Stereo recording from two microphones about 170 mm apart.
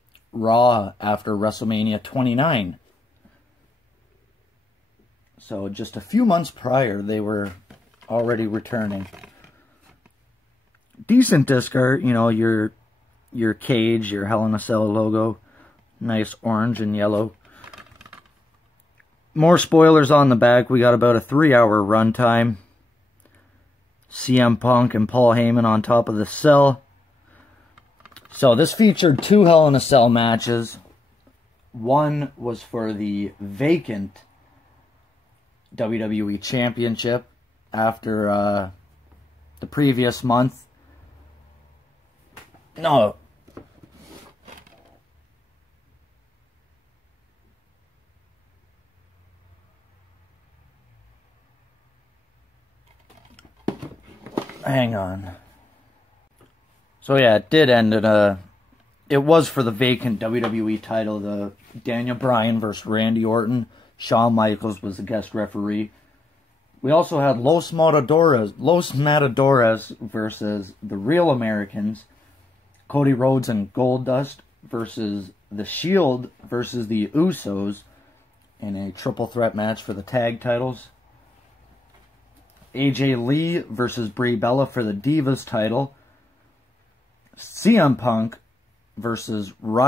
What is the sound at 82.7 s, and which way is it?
Speech, 10° left (ahead or behind).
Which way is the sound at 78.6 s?
25° left (ahead or behind).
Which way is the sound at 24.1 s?
5° left (ahead or behind).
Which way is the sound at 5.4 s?
10° left (ahead or behind).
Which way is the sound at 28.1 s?
10° left (ahead or behind).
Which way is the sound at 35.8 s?
5° left (ahead or behind).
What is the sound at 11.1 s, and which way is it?
Speech, 10° left (ahead or behind).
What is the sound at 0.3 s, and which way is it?
Speech, 30° left (ahead or behind).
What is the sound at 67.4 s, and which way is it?
Speech, 25° left (ahead or behind).